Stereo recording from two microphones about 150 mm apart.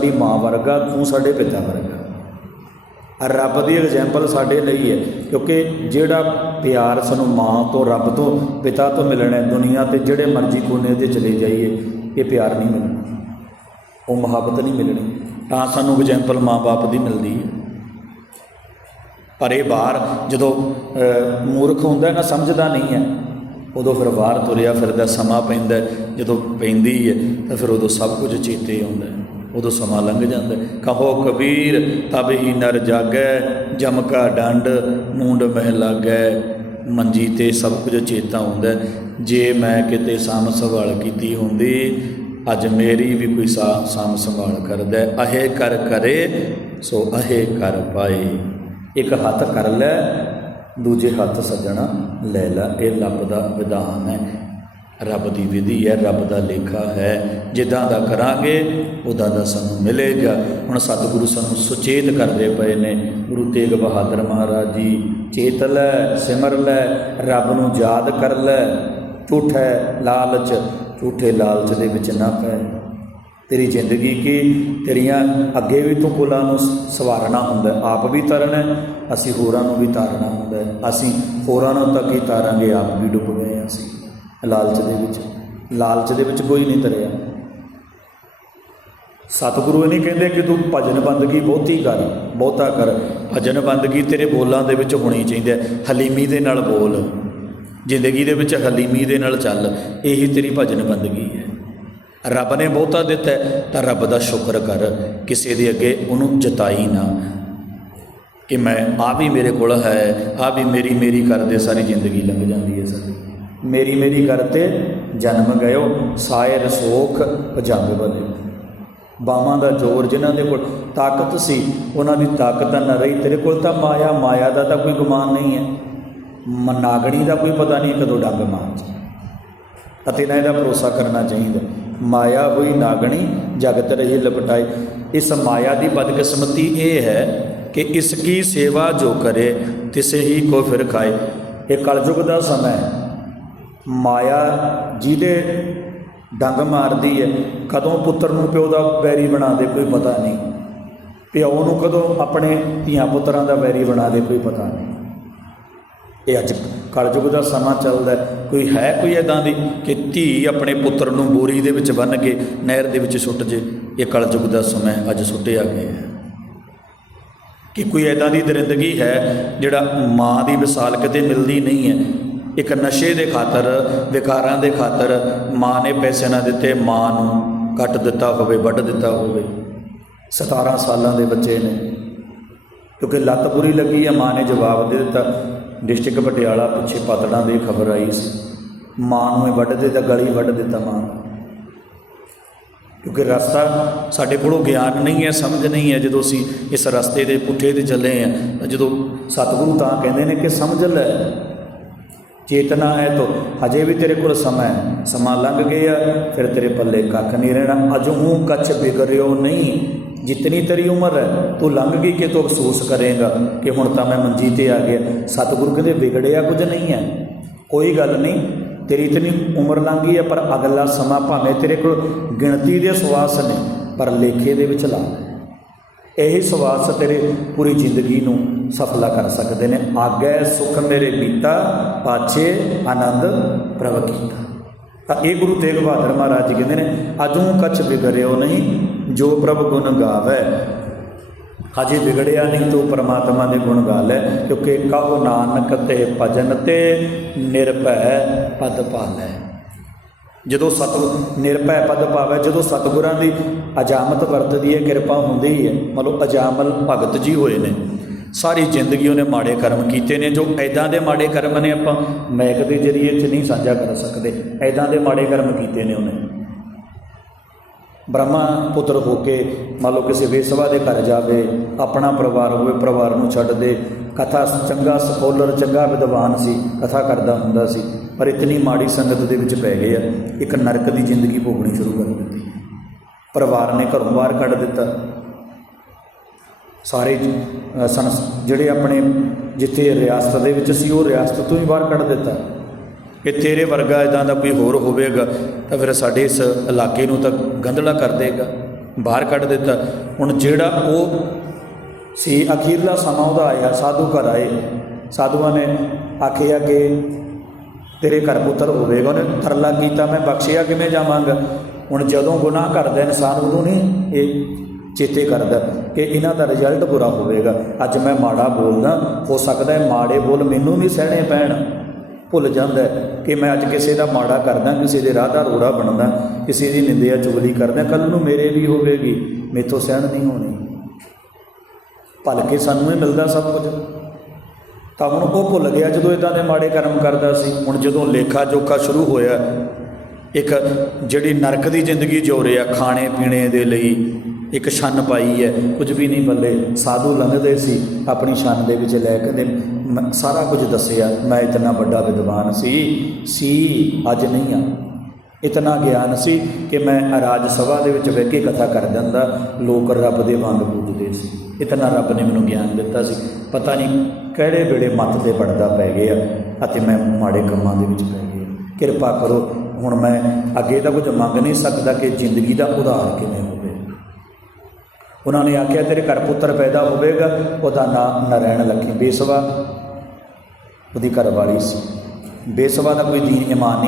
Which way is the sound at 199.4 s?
15° right (ahead or behind).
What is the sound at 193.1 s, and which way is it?
A man's voice, 15° right (ahead or behind).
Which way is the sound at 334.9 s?
20° right (ahead or behind).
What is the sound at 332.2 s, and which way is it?
A man's voice, 20° right (ahead or behind).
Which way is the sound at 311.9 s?
15° right (ahead or behind).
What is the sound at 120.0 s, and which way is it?
A man's voice, 20° right (ahead or behind).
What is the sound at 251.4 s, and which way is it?
A man's voice, 20° right (ahead or behind).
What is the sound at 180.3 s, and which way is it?
A man's voice, 20° right (ahead or behind).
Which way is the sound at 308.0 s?
20° right (ahead or behind).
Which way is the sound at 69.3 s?
20° right (ahead or behind).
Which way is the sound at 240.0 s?
20° right (ahead or behind).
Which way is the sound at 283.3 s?
20° right (ahead or behind).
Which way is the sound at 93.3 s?
5° right (ahead or behind).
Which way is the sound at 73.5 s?
20° right (ahead or behind).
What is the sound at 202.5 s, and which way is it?
A man's voice, 20° right (ahead or behind).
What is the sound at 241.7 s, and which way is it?
A man's voice, 15° right (ahead or behind).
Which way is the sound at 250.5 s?
5° right (ahead or behind).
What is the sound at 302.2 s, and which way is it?
A man's voice, 20° right (ahead or behind).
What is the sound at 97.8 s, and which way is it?
A man's voice, centre (ahead or behind).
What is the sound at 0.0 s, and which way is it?
A man's voice, 20° right (ahead or behind).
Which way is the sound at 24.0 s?
15° right (ahead or behind).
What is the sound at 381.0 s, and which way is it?
A man's voice, 20° right (ahead or behind).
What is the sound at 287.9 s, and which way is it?
A man's voice, 20° right (ahead or behind).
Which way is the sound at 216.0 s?
20° right (ahead or behind).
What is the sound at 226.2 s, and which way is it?
A man's voice, 20° right (ahead or behind).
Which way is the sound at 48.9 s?
10° right (ahead or behind).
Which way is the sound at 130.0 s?
20° right (ahead or behind).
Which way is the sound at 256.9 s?
5° right (ahead or behind).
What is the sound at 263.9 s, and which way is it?
A man's voice, 15° right (ahead or behind).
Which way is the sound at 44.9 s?
Centre (ahead or behind).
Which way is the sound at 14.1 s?
20° right (ahead or behind).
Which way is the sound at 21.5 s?
25° right (ahead or behind).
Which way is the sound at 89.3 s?
15° right (ahead or behind).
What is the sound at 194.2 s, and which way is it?
A man's voice, 5° right (ahead or behind).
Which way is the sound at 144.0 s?
20° right (ahead or behind).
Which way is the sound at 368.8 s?
20° right (ahead or behind).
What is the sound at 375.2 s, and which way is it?
A man's voice, 15° right (ahead or behind).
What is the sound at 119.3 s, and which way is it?
A man's voice, 20° right (ahead or behind).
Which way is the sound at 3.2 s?
20° right (ahead or behind).